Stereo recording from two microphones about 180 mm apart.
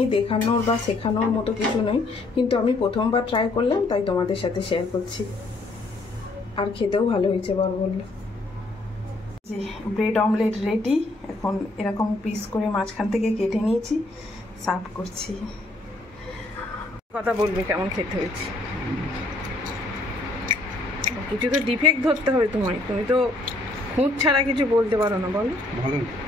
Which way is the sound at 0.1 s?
30° left (ahead or behind).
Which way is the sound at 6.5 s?
30° left (ahead or behind).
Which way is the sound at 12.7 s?
Centre (ahead or behind).